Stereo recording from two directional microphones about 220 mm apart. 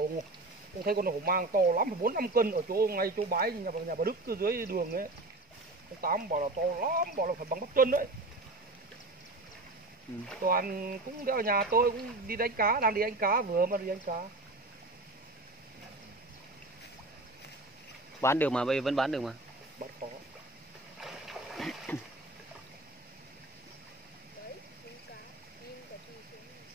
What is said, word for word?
Tôi thấy con hổ mang to lắm, bốn năm cân ở chỗ ngay chỗ bãi nhà nhà bà Đức dưới đường ấy. Ông Tám bảo là to lắm, bảo là phải bằng bắp chân đấy. Ừ. Toàn cũng ở nhà tôi cũng đi đánh cá, đang đi đánh cá vừa mà đi đánh cá. Bán được mà, bây giờ vẫn bán được mà. Bán khó.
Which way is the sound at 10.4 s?
40° right (ahead or behind).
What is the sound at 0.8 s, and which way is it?
Speech, 40° right (ahead or behind).